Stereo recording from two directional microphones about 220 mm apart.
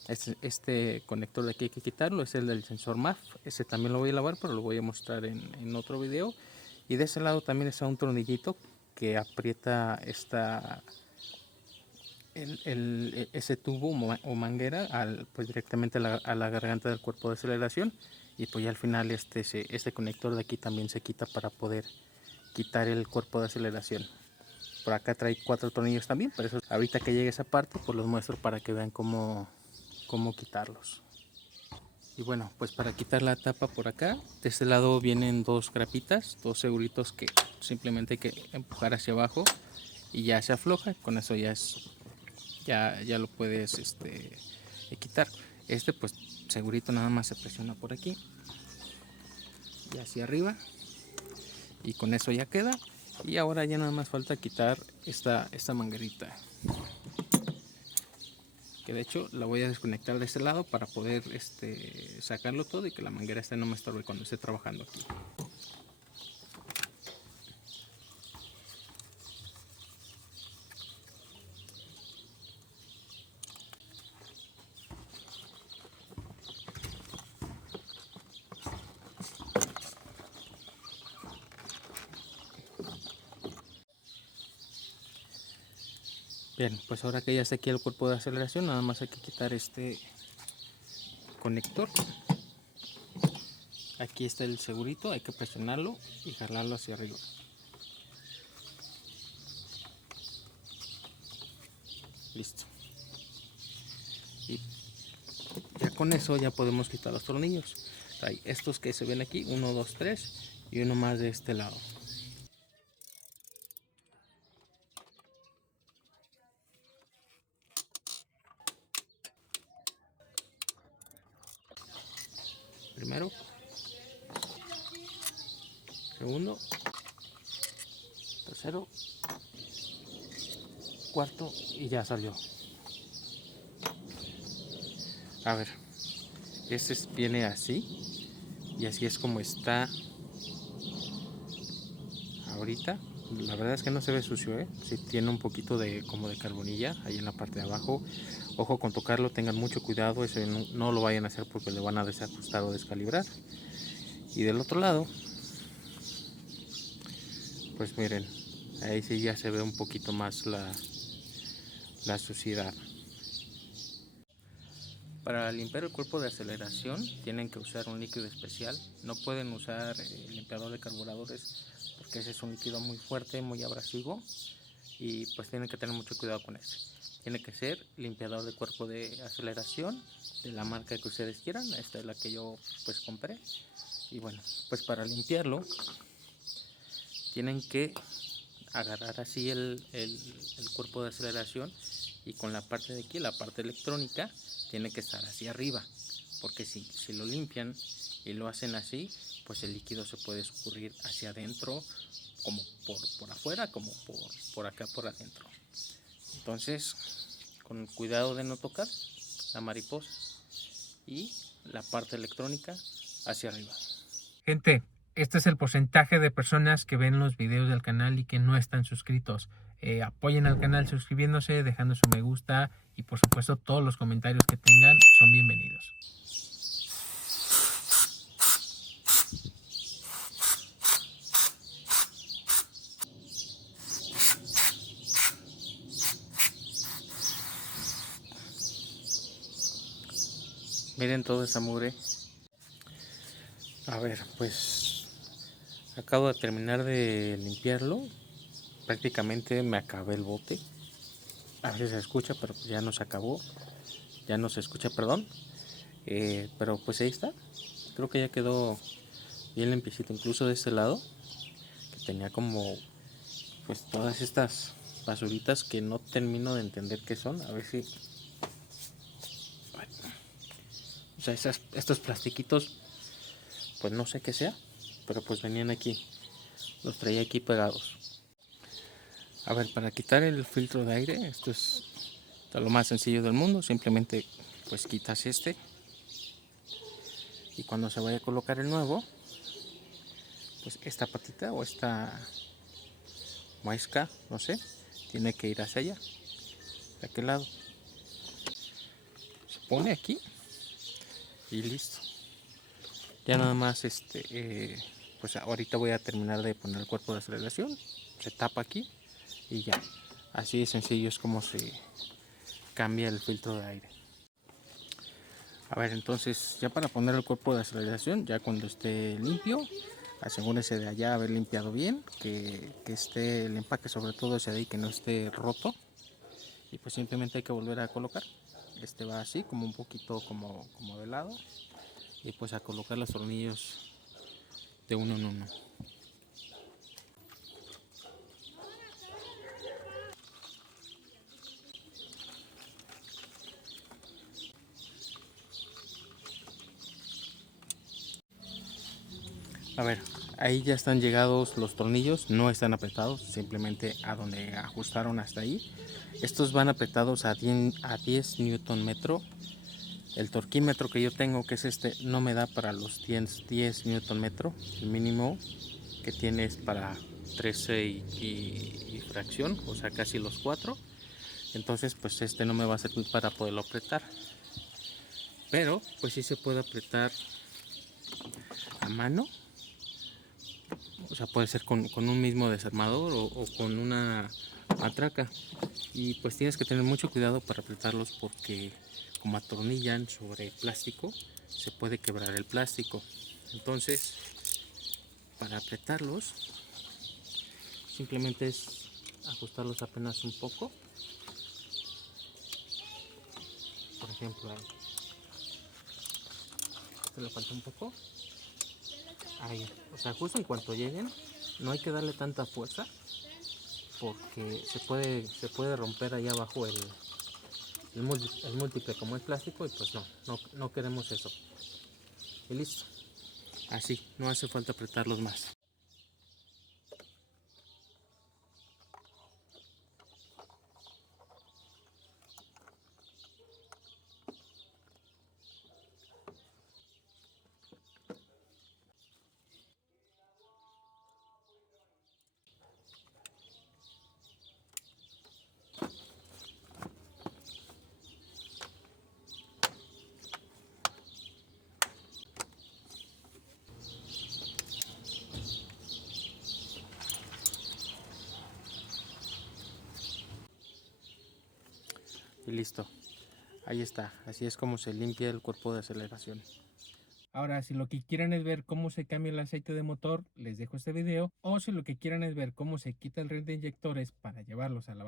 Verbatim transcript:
Este, este conector de aquí hay que quitarlo, es el del sensor M A F. Ese también lo voy a lavar, pero lo voy a mostrar en, en otro video. Y de ese lado también está un tornillito que aprieta esta, el, el, ese tubo o manguera al, pues directamente a la, a la garganta del cuerpo de aceleración. Y pues ya al final este, este conector de aquí también se quita para poder quitar el cuerpo de aceleración. Por acá trae cuatro tornillos también, pero eso, ahorita que llegue esa parte pues los muestro para que vean cómo, cómo quitarlos. Y bueno, pues para quitar la tapa por acá, de este lado vienen dos grapitas, dos seguritos que simplemente hay que empujar hacia abajo y ya se afloja. Con eso ya es ya, ya lo puedes este, quitar. Este pues segurito nada más se presiona por aquí y hacia arriba y con eso ya queda. Y ahora ya nada más falta quitar esta, esta manguerita, que de hecho la voy a desconectar de este lado para poder este, sacarlo todo y que la manguera esta no me estorbe cuando esté trabajando aquí. Bien, pues ahora que ya está aquí el cuerpo de aceleración, nada más hay que quitar este conector. Aquí está el segurito, hay que presionarlo y jalarlo hacia arriba. Listo. Y ya con eso ya podemos quitar los tornillos. Hay estos que se ven aquí, uno, dos, tres y uno más de este lado. Primero, segundo, tercero, cuarto y ya salió. A ver, este viene así y así es como está ahorita. La verdad es que no se ve sucio, ¿eh? Sí tiene un poquito de como de carbonilla ahí en la parte de abajo. Ojo con tocarlo, tengan mucho cuidado, eso no, no lo vayan a hacer porque le van a desajustar o descalibrar. Y del otro lado, pues miren, ahí sí ya se ve un poquito más la, la suciedad. Para limpiar el cuerpo de aceleración tienen que usar un líquido especial. No pueden usar eh, limpiador de carburadores porque ese es un líquido muy fuerte, muy abrasivo y pues tienen que tener mucho cuidado con ese. Tiene que ser limpiador de cuerpo de aceleración de la marca que ustedes quieran. Esta es la que yo pues compré. Y bueno, pues para limpiarlo tienen que agarrar así el, el, el cuerpo de aceleración y con la parte de aquí, la parte electrónica, tiene que estar hacia arriba. Porque si, si lo limpian y lo hacen así, pues el líquido se puede escurrir hacia adentro, como por, por afuera, como por, por acá por adentro. Entonces, con cuidado de no tocar la mariposa y la parte electrónica hacia arriba. Gente, este es el porcentaje de personas que ven los videos del canal y que no están suscritos. Eh, apoyen al canal suscribiéndose, dejando su me gusta y por supuesto todos los comentarios que tengan son bienvenidos. Miren toda esa mugre. A ver, pues acabo de terminar de limpiarlo. Prácticamente me acabé el bote. A veces se escucha, pero ya no se acabó. Ya no se escucha, perdón. Eh, pero pues ahí está. Creo que ya quedó bien limpiecito. Incluso de este lado, que tenía como pues todas estas basuritas que no termino de entender qué son. A ver si... O sea, esas, estos plastiquitos, pues no sé qué sea, pero pues venían aquí. Los traía aquí pegados. A ver, para quitar el filtro de aire, esto es lo más sencillo del mundo. Simplemente pues quitas este. Y cuando se vaya a colocar el nuevo, pues esta patita o esta muesca, no sé, tiene que ir hacia allá. ¿De aquel lado? Se pone aquí. Y listo. Ya nada más este eh, pues ahorita voy a terminar de poner el cuerpo de aceleración. Se tapa aquí y ya. Así de sencillo es como se cambia el filtro de aire. A ver, entonces ya para poner el cuerpo de aceleración, ya cuando esté limpio, asegúrese de allá haber limpiado bien, que, que esté el empaque, sobre todo ese de ahí, que no esté roto. Y pues simplemente hay que volver a colocar. Este va así, como un poquito como, como de lado. Y pues a colocar los tornillos de uno en uno. A ver, ahí ya están llegados los tornillos, no están apretados, simplemente a donde ajustaron hasta ahí. Estos van apretados a diez newton metro. El torquímetro que yo tengo, que es este, no me da para los diez newton metro. El mínimo que tiene es para trece y, y, y fracción, o sea casi los cuatro. Entonces pues este no me va a servir para poderlo apretar. Pero pues sí se puede apretar a mano. O sea, puede ser con, con un mismo desarmador o, o con una matraca. Y pues tienes que tener mucho cuidado para apretarlos, porque como atornillan sobre plástico, se puede quebrar el plástico. Entonces, para apretarlos, simplemente es ajustarlos apenas un poco. Por ejemplo, este le falta un poco. Ahí, o sea, justo en cuanto lleguen, no hay que darle tanta fuerza, porque se puede, se puede romper ahí abajo el, el, el múltiple, como es plástico, y pues no, no, no queremos eso. Y listo. Así, no hace falta apretarlos más. Y listo, ahí está, así es como se limpia el cuerpo de aceleración. Ahora, si lo que quieren es ver cómo se cambia el aceite de motor, les dejo este video. O si lo que quieren es ver cómo se quita el ring de inyectores para llevarlos a la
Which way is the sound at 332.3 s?
25° right (ahead or behind).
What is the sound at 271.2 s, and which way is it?
Speech, 40° left (ahead or behind).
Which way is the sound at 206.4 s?
5° left (ahead or behind).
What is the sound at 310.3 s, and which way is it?
Speech, 30° left (ahead or behind).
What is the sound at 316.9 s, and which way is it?
Speech, 20° left (ahead or behind).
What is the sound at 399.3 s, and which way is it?
Speech, 20° right (ahead or behind).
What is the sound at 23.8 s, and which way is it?
Speech, 15° left (ahead or behind).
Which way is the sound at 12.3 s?
15° left (ahead or behind).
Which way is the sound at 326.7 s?
25° left (ahead or behind).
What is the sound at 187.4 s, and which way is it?
Speech, 5° right (ahead or behind).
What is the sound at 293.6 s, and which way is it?
Speech, 10° left (ahead or behind).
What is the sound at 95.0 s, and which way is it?
Speech, 30° left (ahead or behind).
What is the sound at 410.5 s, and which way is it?
Speech, 15° right (ahead or behind).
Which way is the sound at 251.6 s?
20° left (ahead or behind).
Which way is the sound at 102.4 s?
25° left (ahead or behind).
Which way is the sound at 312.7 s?
5° right (ahead or behind).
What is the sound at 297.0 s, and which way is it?
Speech, 15° left (ahead or behind).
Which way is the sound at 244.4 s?
25° left (ahead or behind).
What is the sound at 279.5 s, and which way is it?
Speech, 20° right (ahead or behind).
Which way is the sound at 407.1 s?
15° right (ahead or behind).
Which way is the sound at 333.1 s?
45° right (ahead or behind).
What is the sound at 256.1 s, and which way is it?
Speech, 10° left (ahead or behind).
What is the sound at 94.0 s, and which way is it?
Speech, 30° left (ahead or behind).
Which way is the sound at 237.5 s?
5° left (ahead or behind).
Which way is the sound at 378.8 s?
50° right (ahead or behind).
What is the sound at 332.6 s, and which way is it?
Speech, 20° right (ahead or behind).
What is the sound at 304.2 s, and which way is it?
Speech, 5° right (ahead or behind).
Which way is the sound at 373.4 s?
Centre (ahead or behind).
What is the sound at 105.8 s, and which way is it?
Speech, 50° left (ahead or behind).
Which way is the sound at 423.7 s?
50° right (ahead or behind).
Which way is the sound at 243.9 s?
5° left (ahead or behind).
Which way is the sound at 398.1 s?
35° right (ahead or behind).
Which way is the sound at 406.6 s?
Centre (ahead or behind).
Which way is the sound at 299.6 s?
45° right (ahead or behind).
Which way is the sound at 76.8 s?
50° left (ahead or behind).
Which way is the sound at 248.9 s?
5° left (ahead or behind).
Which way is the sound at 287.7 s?
15° right (ahead or behind).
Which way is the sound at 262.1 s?
15° left (ahead or behind).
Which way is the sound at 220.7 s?
5° right (ahead or behind).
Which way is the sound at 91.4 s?
45° left (ahead or behind).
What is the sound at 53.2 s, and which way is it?
Speech, centre (ahead or behind).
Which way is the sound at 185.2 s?
30° left (ahead or behind).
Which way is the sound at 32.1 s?
15° right (ahead or behind).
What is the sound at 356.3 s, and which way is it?
Speech, 20° left (ahead or behind).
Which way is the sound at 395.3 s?
45° right (ahead or behind).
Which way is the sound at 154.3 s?
10° left (ahead or behind).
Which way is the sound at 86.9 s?
25° left (ahead or behind).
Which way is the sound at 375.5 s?
45° right (ahead or behind).